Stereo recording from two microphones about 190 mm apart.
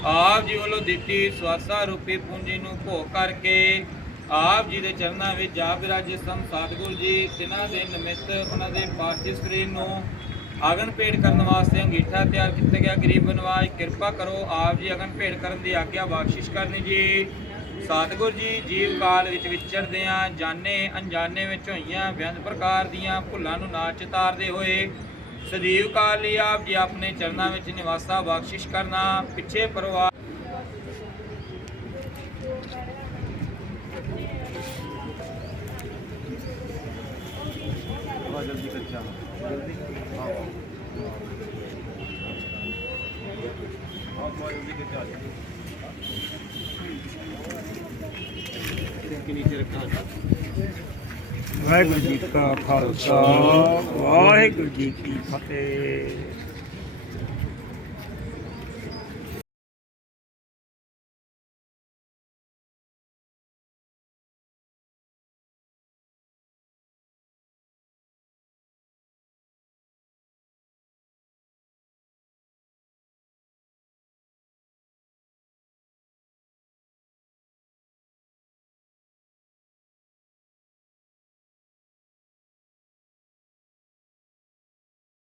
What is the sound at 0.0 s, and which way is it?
Speech, centre (ahead or behind).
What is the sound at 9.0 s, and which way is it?
Speech, 20° left (ahead or behind).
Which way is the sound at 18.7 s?
10° right (ahead or behind).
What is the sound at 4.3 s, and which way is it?
Speech, 5° left (ahead or behind).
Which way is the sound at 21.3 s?
Centre (ahead or behind).